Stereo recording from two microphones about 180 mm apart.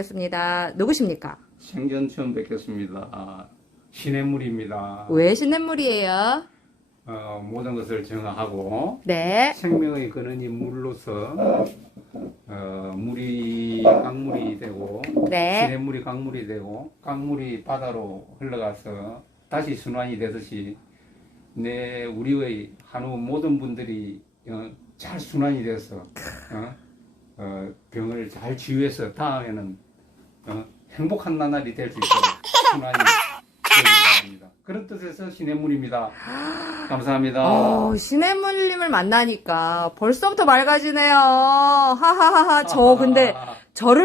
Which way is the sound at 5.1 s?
20° left (ahead or behind).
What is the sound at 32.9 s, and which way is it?
Baby laughter, centre (ahead or behind).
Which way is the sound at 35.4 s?
15° left (ahead or behind).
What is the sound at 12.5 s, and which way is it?
Speech, 15° left (ahead or behind).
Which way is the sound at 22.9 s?
10° left (ahead or behind).